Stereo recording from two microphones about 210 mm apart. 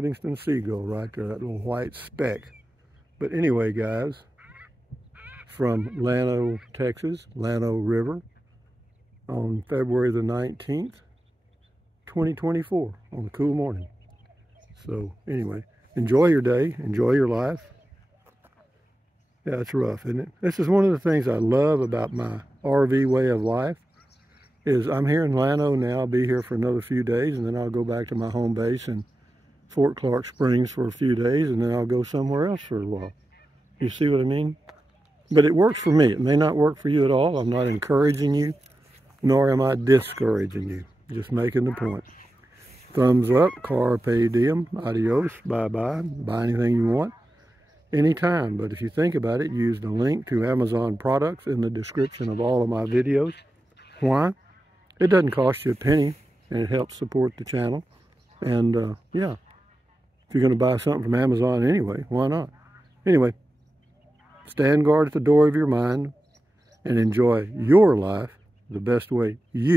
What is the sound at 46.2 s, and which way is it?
Speech, 20° right (ahead or behind).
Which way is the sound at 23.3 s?
10° right (ahead or behind).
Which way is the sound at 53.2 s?
50° left (ahead or behind).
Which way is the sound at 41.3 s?
10° right (ahead or behind).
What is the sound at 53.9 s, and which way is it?
Speech, 5° right (ahead or behind).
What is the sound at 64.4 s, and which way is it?
Speech, 10° right (ahead or behind).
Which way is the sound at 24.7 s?
15° right (ahead or behind).